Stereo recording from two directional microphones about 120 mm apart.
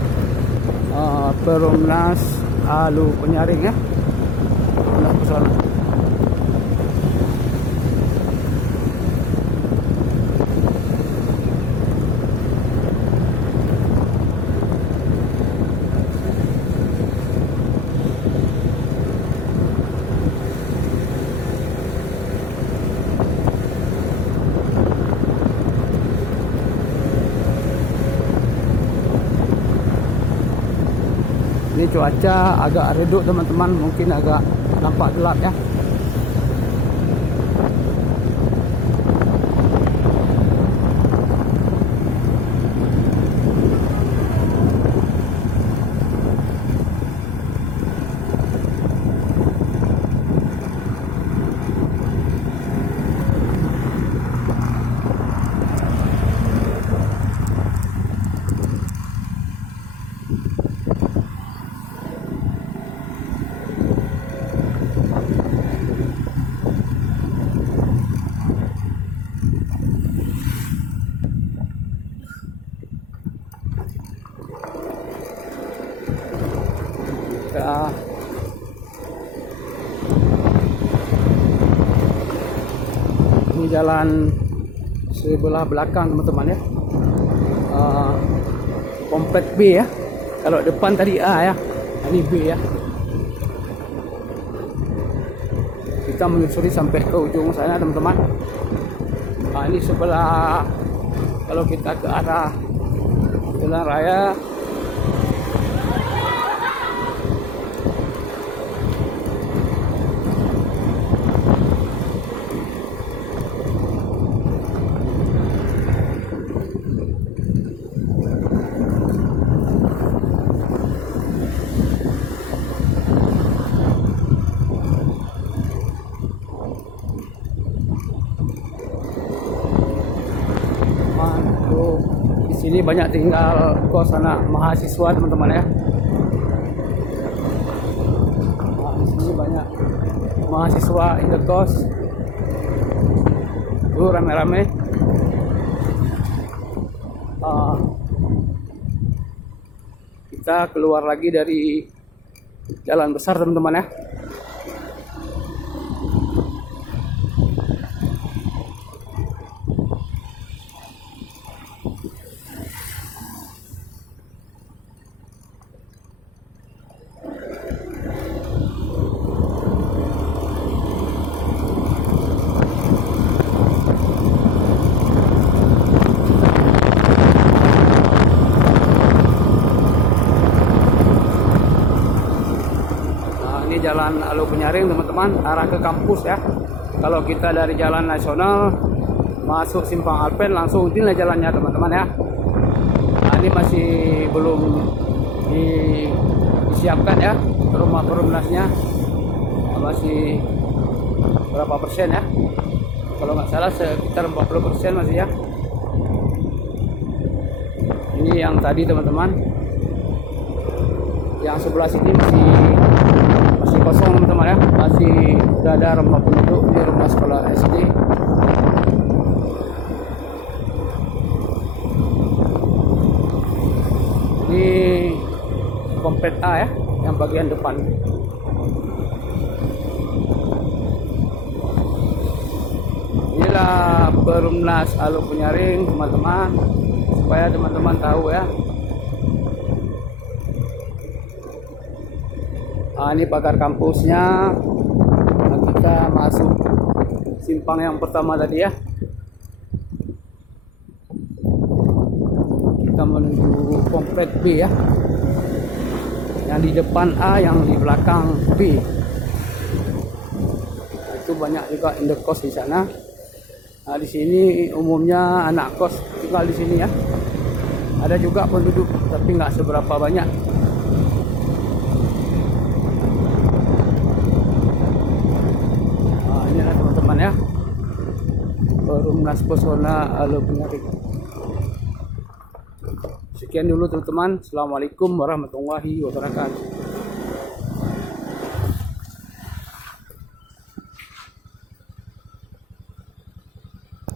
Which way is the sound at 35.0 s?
40° left (ahead or behind).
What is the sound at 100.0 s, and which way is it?
Speech, centre (ahead or behind).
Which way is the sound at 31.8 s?
25° left (ahead or behind).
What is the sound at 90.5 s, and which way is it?
Speech, 10° left (ahead or behind).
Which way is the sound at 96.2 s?
20° left (ahead or behind).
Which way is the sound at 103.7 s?
Centre (ahead or behind).